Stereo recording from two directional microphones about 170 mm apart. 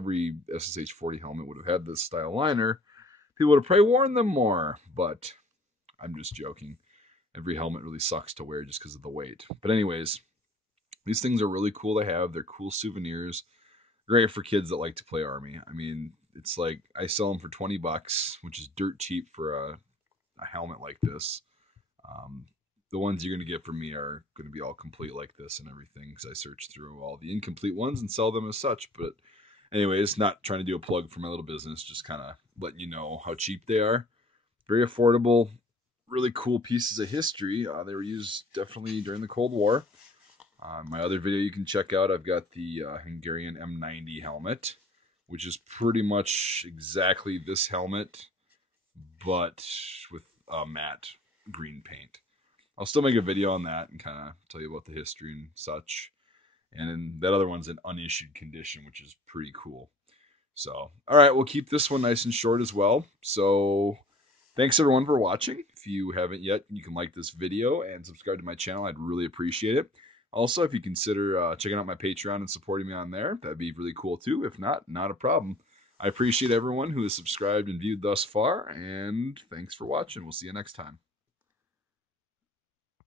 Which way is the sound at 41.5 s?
25° right (ahead or behind).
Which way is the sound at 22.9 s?
35° right (ahead or behind).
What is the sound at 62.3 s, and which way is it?
Speech, 35° right (ahead or behind).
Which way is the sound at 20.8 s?
35° right (ahead or behind).